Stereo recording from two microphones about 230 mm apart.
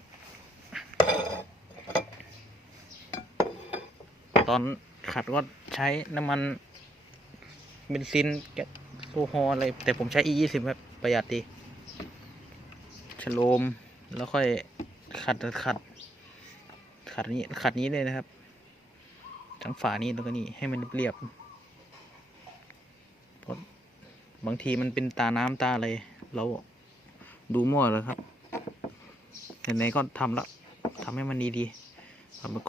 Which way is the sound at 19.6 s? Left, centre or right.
Centre.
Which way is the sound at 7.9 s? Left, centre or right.
Centre.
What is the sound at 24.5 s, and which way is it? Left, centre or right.
Speech, centre.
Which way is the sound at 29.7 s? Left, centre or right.
Centre.